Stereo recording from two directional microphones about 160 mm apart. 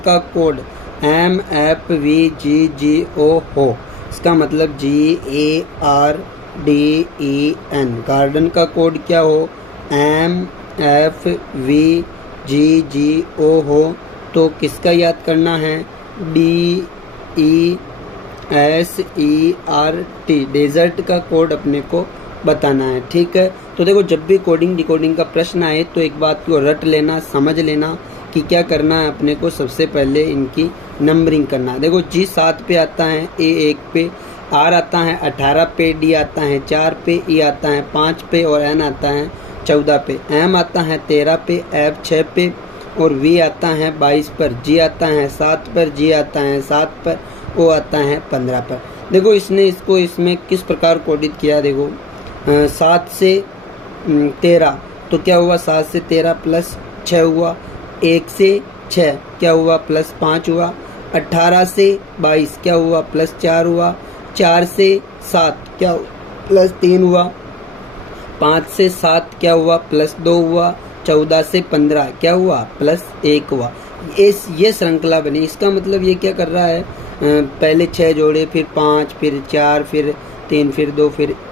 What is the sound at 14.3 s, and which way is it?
Speech, 45° left (ahead or behind).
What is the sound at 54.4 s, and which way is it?
Speech, 50° left (ahead or behind).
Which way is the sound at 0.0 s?
50° left (ahead or behind).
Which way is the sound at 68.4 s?
40° left (ahead or behind).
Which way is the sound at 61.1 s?
45° left (ahead or behind).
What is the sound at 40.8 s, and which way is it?
Speech, 45° left (ahead or behind).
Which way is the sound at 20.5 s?
55° left (ahead or behind).